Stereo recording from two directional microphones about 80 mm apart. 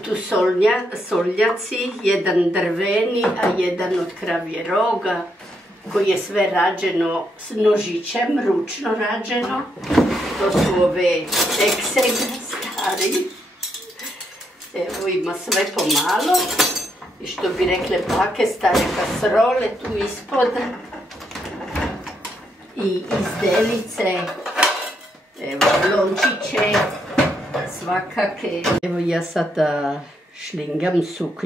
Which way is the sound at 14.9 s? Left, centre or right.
Centre.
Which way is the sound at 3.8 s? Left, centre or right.
Centre.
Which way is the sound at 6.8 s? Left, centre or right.
Centre.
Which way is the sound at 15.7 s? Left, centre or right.
Centre.